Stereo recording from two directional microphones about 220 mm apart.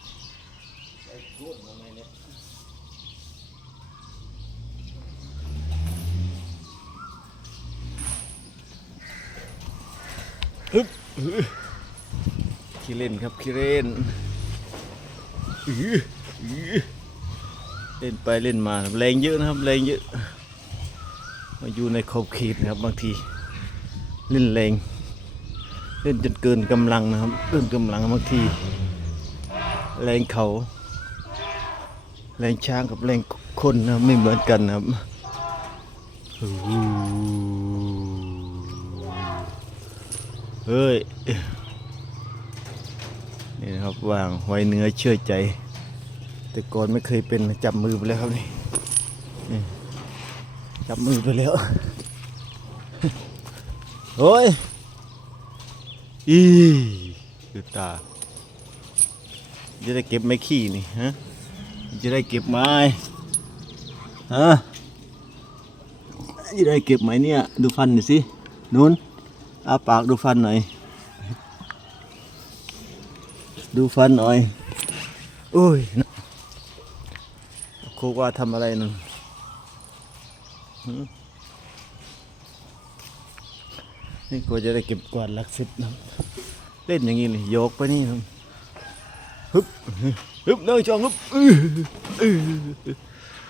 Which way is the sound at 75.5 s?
15° right (ahead or behind).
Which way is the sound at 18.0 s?
5° right (ahead or behind).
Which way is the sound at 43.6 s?
5° right (ahead or behind).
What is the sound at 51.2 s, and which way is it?
Speech, 30° right (ahead or behind).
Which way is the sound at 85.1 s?
30° right (ahead or behind).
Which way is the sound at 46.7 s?
15° right (ahead or behind).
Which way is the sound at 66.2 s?
Centre (ahead or behind).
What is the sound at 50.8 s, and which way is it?
Speech, 10° right (ahead or behind).